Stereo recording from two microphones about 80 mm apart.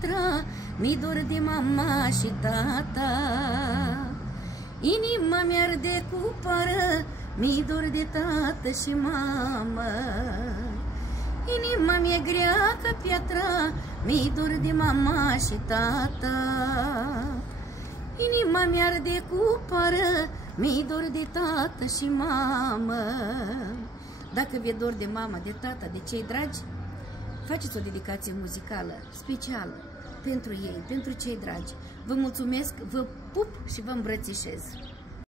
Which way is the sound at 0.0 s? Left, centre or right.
Left.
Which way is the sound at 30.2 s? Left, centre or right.
Left.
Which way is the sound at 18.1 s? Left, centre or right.
Left.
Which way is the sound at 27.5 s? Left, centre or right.
Left.